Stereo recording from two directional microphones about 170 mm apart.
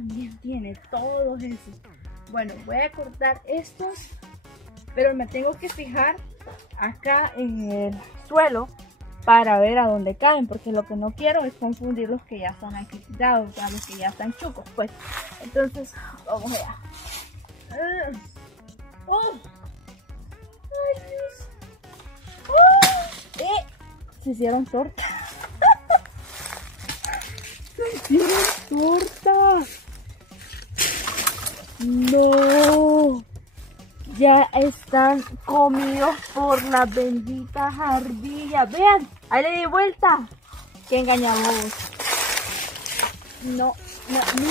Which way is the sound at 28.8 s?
65° left (ahead or behind).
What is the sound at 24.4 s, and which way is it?
Speech, 40° left (ahead or behind).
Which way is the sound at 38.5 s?
20° right (ahead or behind).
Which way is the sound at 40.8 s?
35° left (ahead or behind).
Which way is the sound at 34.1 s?
40° left (ahead or behind).